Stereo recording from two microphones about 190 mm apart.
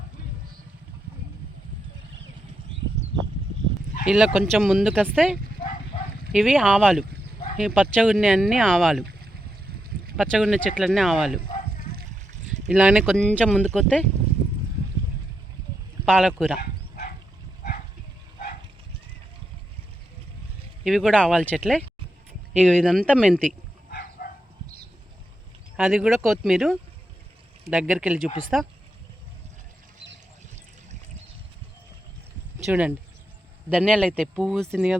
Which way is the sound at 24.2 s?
55° left (ahead or behind).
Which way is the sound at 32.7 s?
10° right (ahead or behind).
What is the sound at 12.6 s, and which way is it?
Speech, 5° right (ahead or behind).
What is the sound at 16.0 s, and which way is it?
Speech, centre (ahead or behind).